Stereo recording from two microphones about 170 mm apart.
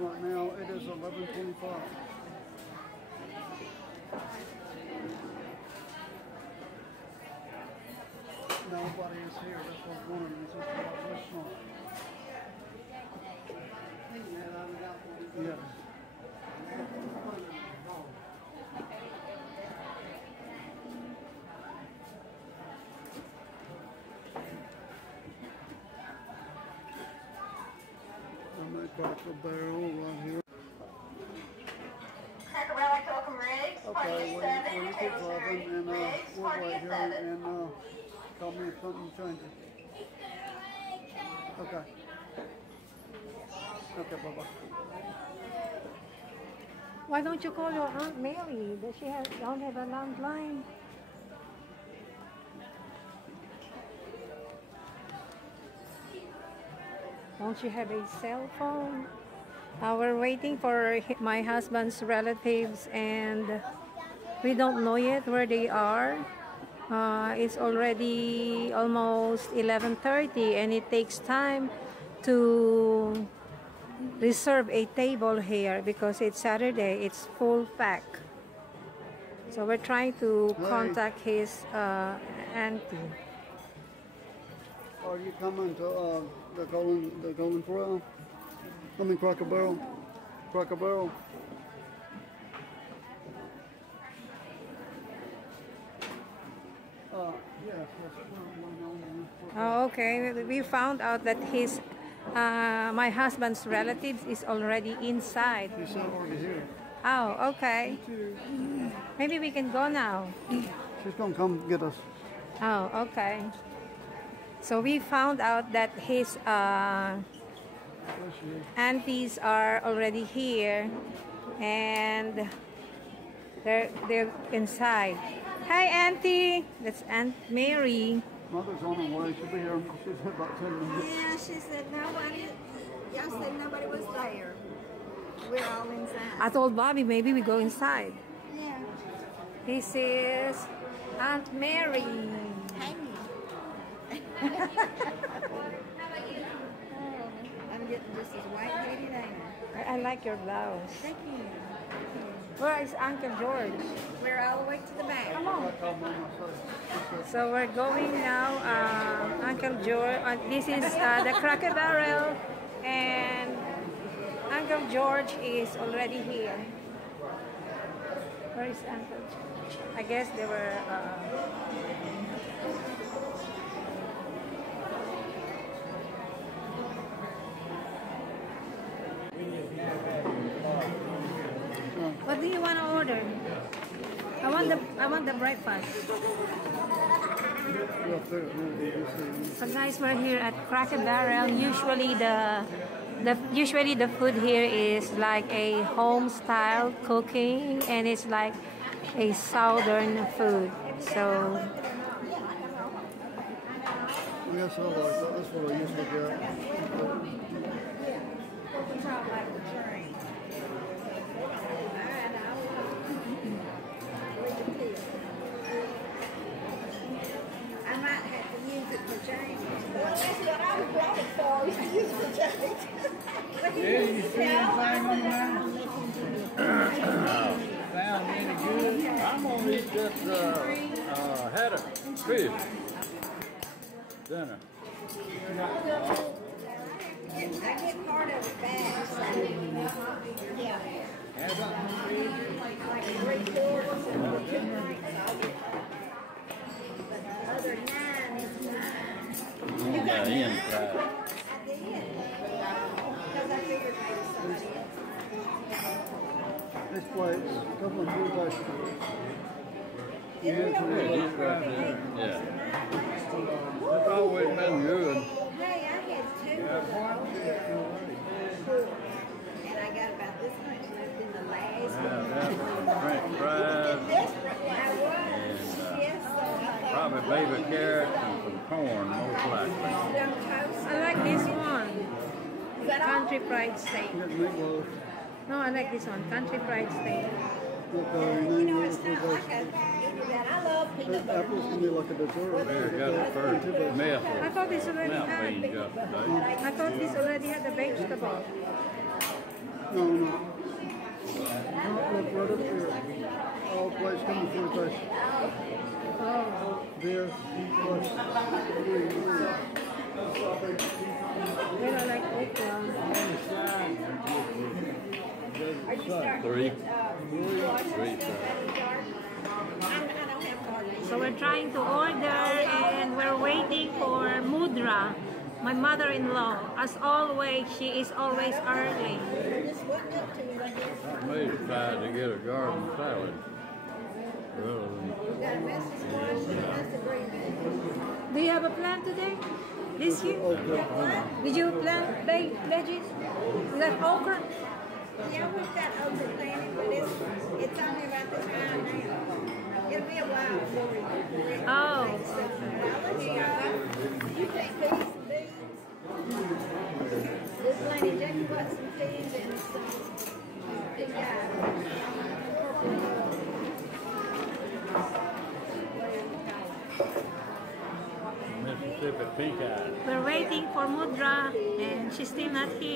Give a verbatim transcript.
Right now it is eleven twenty-five. Nobody is here. That's what one of them is. That's smart. Yeah. I'm going to Cracker Barrel right here. Cracker Barrel like welcome rigs. Okay, when you keep loving and uh, we'll wait here and uh, call me if something changes. Okay. Okay, bye-bye. Why don't you call your Aunt Mary? Does she have, don't have a landline? Don't you have a cell phone? Uh, we're waiting for my husband's relatives and we don't know yet where they are. Uh, it's already almost eleven thirty and it takes time to reserve a table here because it's Saturday. It's full pack. So we're trying to hey. contact his uh, auntie. Are you coming to uh, the Golden the Golden Corral? I mean Cracker Barrel. Cracker Barrel. Uh, yes, yes. Oh, okay. We found out that his, uh, my husband's relatives is already inside. He's already here. Oh, okay. Maybe we can go now. She's gonna come get us. Oh, okay. So we found out that his uh, aunties are already here, and they're they're inside. Hi, Auntie. That's Aunt Mary. Mother's on her way. She'll be here. She's about ten minutes. Yeah, she said nobody. Y'all said nobody was there. We're all inside. I told Bobby maybe we go inside. Yeah. This is Aunt Mary. Hi. I'm getting just as white-headed I I like your blouse. Thank you. Where is Uncle George? We're all the way to the back. Come on. So we're going now, uh, Uncle George. Uh, this is uh, the Cracker Barrel, and Uncle George is already here. Where is Uncle George? I guess they were. Uh, What do you want to order? I want the I want the breakfast. So guys, we're here at Cracker Barrel. Usually the the usually the food here is like a home style cooking, and it's like a southern food. So Yeah, so like that. That's what I used to get. What we talk like the train. And I I might have to use it for change. Well, that's what I was brought it for, is to use it for change. Yeah, you see anything on there? Sound any good? I'm gonna eat this uh, uh, head of fish dinner. Uh, I get part of it back, so yeah. Like three quarters and two nights, I'll get but the other nine is mine. You got nine? I did. Because I figured maybe somebody else. This place, a couple of new vegetables. Yeah. It's always been good. Hey, I had two. And I got about this much left in the last one. Yeah, French fries. I was. Yes. Probably baby carrots and some corn, most likely. I like this one. Country fried steak. No, I like this one. Country fried steak. You know, it's not like a... I love peanut butter. Apples can be like a dessert. There, got the first mess. I thought this already had. I thought this already had a vegetable. No, no. Look right up here. All plates come before the fish. Oh. This plus three. Well, I like okra. Three. Three. Three. So we're trying to order and we're waiting for Mudra, my mother-in-law. As always, she is always early. I may decide to get a garden salad. Do you have a plan today? This year? Did you plant veggies? Is that okra? Yeah, we've got okra planted, but it's, it's only about the time now. It'll be a while before we do it. Oh. You take peas and beans. There's plenty. Jackie got some peas and some big guys. Mississippi pink eye. We're waiting for Mudra and she's still not here.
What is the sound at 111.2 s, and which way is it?
Speech, 20° left (ahead or behind).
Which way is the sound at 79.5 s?
10° left (ahead or behind).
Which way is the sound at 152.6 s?
5° right (ahead or behind).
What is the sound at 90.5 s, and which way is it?
Speech, 40° right (ahead or behind).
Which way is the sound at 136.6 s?
40° right (ahead or behind).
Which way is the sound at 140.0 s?
15° left (ahead or behind).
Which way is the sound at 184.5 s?
20° right (ahead or behind).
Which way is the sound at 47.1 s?
5° right (ahead or behind).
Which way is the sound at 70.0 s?
5° right (ahead or behind).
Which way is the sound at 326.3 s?
5° right (ahead or behind).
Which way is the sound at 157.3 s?
5° right (ahead or behind).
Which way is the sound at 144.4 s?
15° left (ahead or behind).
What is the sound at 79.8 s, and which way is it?
Speech, centre (ahead or behind).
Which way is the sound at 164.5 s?
Centre (ahead or behind).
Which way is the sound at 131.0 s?
15° left (ahead or behind).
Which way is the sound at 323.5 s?
5° right (ahead or behind).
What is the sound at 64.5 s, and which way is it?
Speech, 5° left (ahead or behind).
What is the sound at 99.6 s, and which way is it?
Speech, centre (ahead or behind).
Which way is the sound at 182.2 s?
15° right (ahead or behind).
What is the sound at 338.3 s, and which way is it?
Speech, 15° right (ahead or behind).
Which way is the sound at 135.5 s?
5° left (ahead or behind).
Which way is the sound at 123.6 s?
5° left (ahead or behind).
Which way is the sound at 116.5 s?
Centre (ahead or behind).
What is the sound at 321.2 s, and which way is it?
Speech, 5° right (ahead or behind).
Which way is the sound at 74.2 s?
Centre (ahead or behind).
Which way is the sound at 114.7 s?
Centre (ahead or behind).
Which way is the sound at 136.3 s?
15° right (ahead or behind).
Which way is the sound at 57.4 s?
Centre (ahead or behind).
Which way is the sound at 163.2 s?
Centre (ahead or behind).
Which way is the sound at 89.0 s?
50° right (ahead or behind).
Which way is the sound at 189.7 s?
20° right (ahead or behind).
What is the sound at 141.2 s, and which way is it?
A woman's voice, 15° left (ahead or behind).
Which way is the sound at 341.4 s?
10° right (ahead or behind).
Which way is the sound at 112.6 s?
Centre (ahead or behind).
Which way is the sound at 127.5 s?
55° right (ahead or behind).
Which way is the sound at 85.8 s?
25° left (ahead or behind).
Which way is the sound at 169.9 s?
Centre (ahead or behind).